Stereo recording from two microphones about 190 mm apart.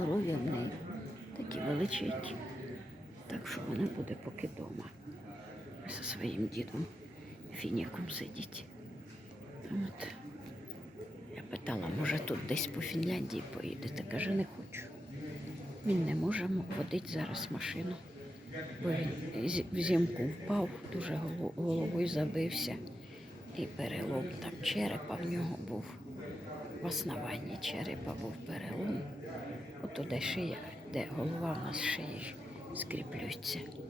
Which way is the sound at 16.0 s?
5° right (ahead or behind).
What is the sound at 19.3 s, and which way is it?
Speech, 5° right (ahead or behind).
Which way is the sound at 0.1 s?
15° left (ahead or behind).